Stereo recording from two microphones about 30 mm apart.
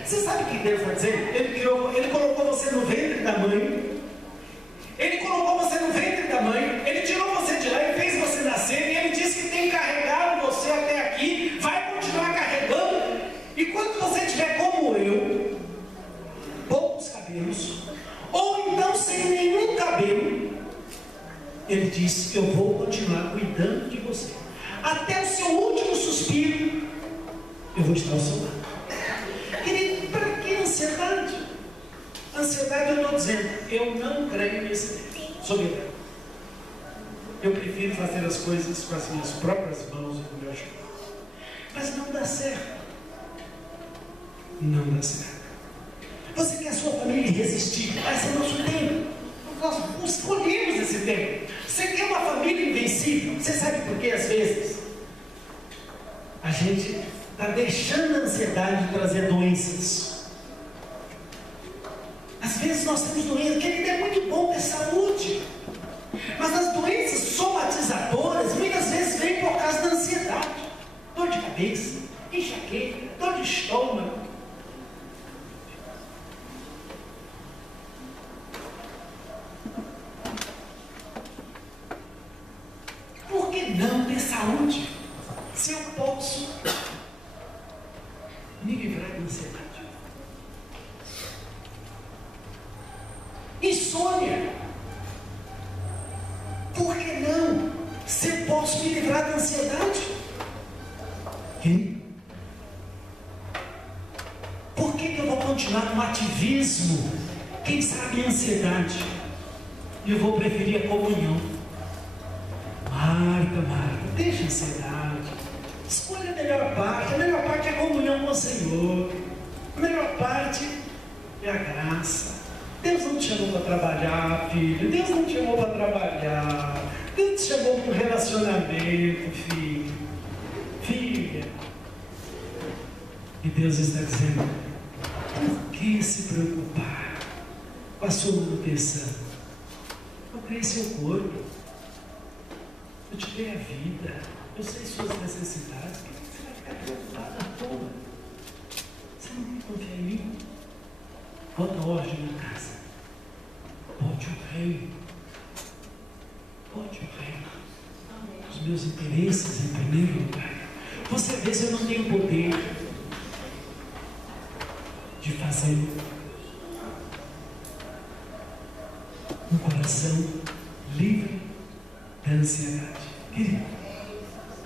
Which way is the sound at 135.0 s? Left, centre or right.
Centre.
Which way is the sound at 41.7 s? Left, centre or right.
Centre.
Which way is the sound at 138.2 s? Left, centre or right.
Centre.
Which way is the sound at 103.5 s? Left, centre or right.
Right.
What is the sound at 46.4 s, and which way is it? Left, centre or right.
A man's voice, centre.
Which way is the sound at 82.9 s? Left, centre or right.
Centre.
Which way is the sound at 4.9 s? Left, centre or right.
Centre.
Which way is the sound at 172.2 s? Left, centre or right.
Centre.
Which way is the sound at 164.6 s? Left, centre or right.
Centre.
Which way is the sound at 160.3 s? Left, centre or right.
Centre.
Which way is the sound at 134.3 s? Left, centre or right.
Centre.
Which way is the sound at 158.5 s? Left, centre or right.
Centre.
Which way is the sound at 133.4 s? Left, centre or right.
Centre.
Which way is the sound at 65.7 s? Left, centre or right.
Centre.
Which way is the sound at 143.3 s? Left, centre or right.
Centre.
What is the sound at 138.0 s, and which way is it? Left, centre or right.
A man's voice, centre.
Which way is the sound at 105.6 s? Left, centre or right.
Centre.